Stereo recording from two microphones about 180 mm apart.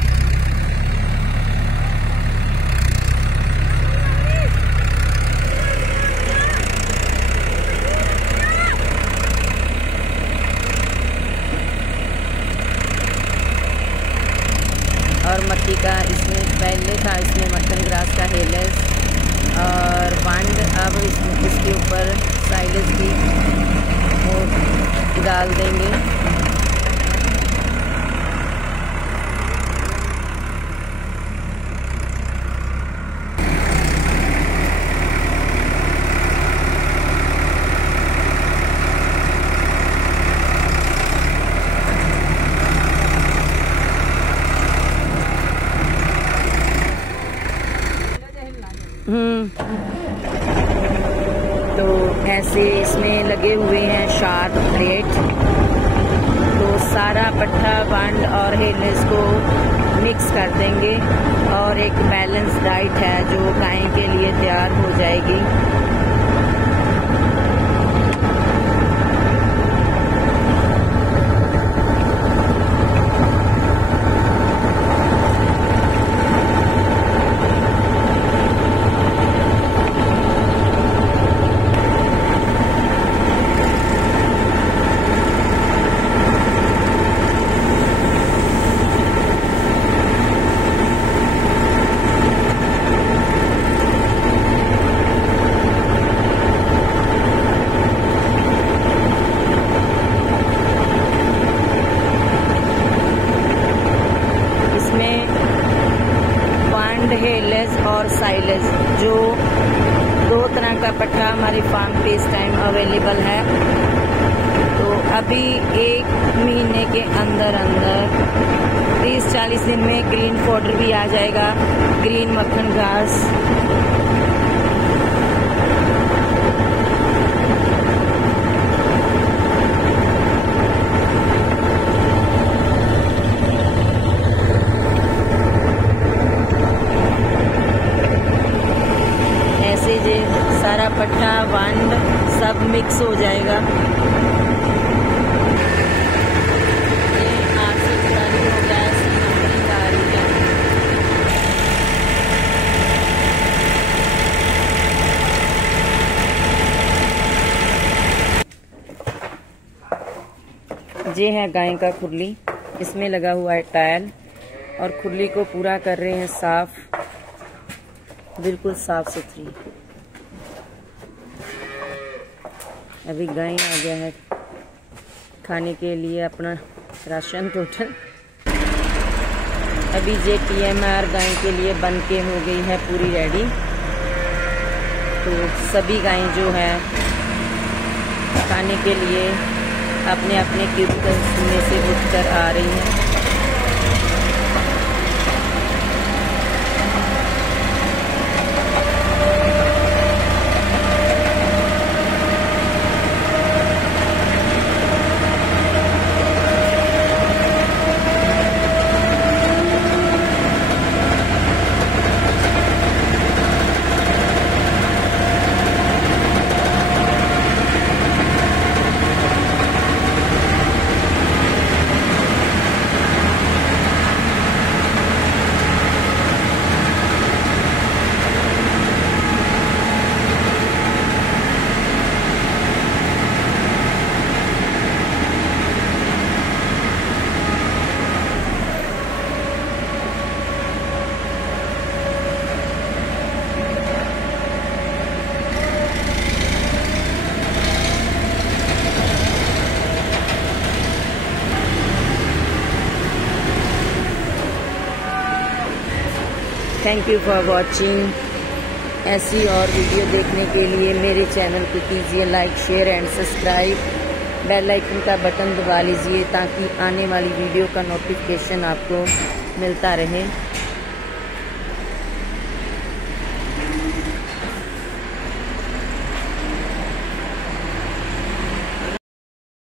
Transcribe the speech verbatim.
और मक्की का इसमें पहले था इसमें मक्खन ग्रास का हेलेस और वांड, अब इसके ऊपर साइलेज भी वो डाल देंगे। तो ऐसे इसमें लगे हुए हैं शार्प प्लेट, तो सारा पट्ठा वांड और हेलेस को मिक्स कर देंगे और एक बैलेंस डाइट है जो गाय के लिए तैयार हो जाएगी। हेलेस और साइलेज जो दो तरह का पट्ठा हमारे फार्म पे इस टाइम अवेलेबल है। तो अभी एक महीने के अंदर अंदर तीस चालीस दिन में ग्रीन फॉडर भी आ जाएगा, ग्रीन मक्खन घास। सारा पट्ठा वांड सब मिक्स हो जाएगा। ये आठ से चालीस हो गया है, नंबरिंग आ रही है। ये है गाय का खुरली, इसमें लगा हुआ है टायल और खुरली को पूरा कर रहे हैं साफ, बिल्कुल साफ सुथरी। अभी गाय आ गया है खाने के लिए अपना राशन टोटल। अभी जे टी एम आर गाय के लिए बन के हो गई है पूरी रेडी। तो सभी गाय जो है खाने के लिए अपने अपने क्यूबिकल्स में से उठकर आ रही हैं। Thank you for watching. ऐसी और वीडियो देखने के लिए मेरे चैनल को कीजिए like, share and subscribe. Bell icon का बटन दबा लीजिए ताकि आने वाली वीडियो का नोटिफिकेशन आपको मिलता रहे।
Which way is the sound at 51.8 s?
15° left (ahead or behind).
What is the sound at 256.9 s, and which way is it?
Speech, 15° left (ahead or behind).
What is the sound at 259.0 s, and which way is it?
Speech, 20° left (ahead or behind).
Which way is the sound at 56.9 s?
10° left (ahead or behind).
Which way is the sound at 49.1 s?
10° left (ahead or behind).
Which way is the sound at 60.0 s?
15° left (ahead or behind).